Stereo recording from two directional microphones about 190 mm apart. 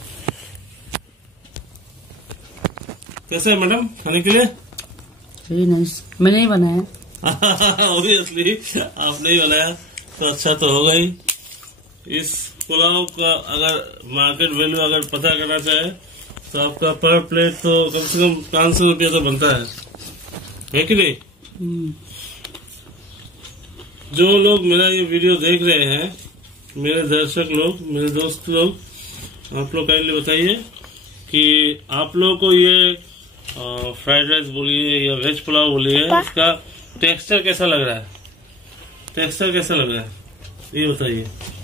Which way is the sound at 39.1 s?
65° right (ahead or behind).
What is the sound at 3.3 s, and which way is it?
A man's voice, 50° right (ahead or behind).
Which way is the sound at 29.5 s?
55° right (ahead or behind).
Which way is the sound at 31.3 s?
35° right (ahead or behind).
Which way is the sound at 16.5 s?
50° right (ahead or behind).